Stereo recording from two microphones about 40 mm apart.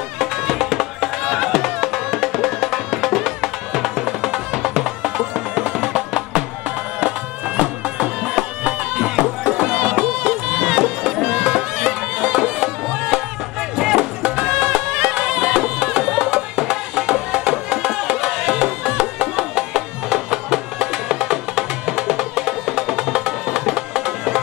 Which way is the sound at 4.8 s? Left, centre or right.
Right.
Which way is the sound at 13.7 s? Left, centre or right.
Centre.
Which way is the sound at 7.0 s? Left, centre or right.
Right.